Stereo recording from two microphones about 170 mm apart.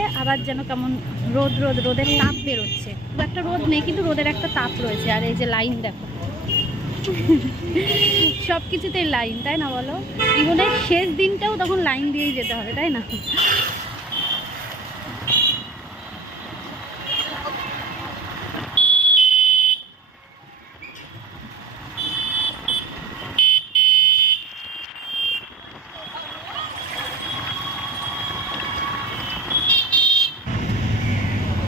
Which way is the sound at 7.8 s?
Centre (ahead or behind).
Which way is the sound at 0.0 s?
Centre (ahead or behind).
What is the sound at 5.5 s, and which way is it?
A woman's voice, 25° left (ahead or behind).